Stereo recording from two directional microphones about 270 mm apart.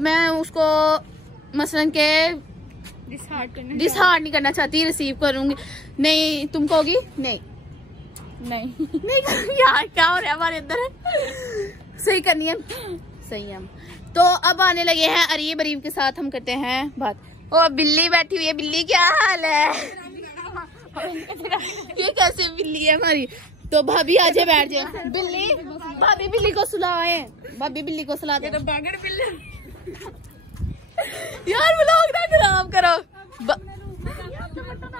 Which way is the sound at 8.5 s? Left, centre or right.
Right.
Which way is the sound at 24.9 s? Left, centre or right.
Centre.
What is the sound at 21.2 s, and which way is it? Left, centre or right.
A woman's voice, right.